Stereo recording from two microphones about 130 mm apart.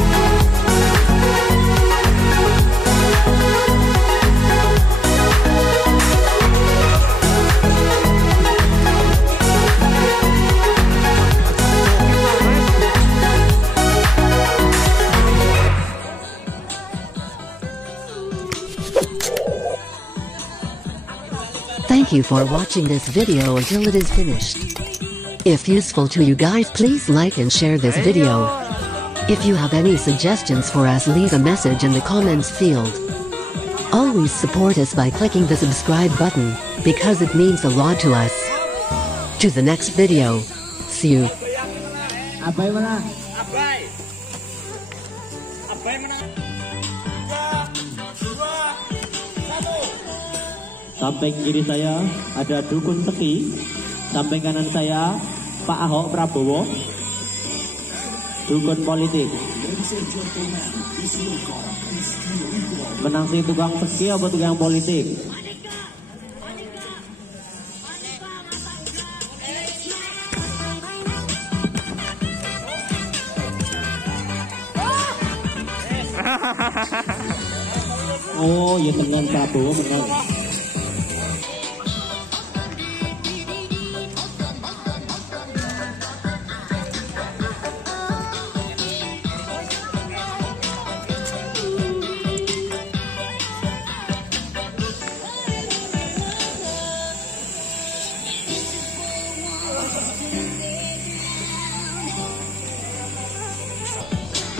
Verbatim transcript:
Thank you for watching this video until it is finished. If useful to you guys, please like and share this video. If you have any suggestions for us, leave a message in the comments field. Always support us by clicking the subscribe button, because it means a lot to us. To the next video. See you. Abai mana? Abai. Abai mana? Samping kiri saya ada Dukun Teki, samping kanan saya Pak Ahok Prabowo, dukun politik. Menang sing tukang teki apa tukang politik? Oh, ya dengan Prabowo menang.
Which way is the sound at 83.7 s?
15° left (ahead or behind).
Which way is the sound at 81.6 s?
10° left (ahead or behind).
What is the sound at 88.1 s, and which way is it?
Music, 15° left (ahead or behind).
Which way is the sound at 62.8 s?
15° left (ahead or behind).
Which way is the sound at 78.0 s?
60° left (ahead or behind).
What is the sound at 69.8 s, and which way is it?
Music, 15° left (ahead or behind).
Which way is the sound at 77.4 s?
45° left (ahead or behind).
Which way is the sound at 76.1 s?
20° right (ahead or behind).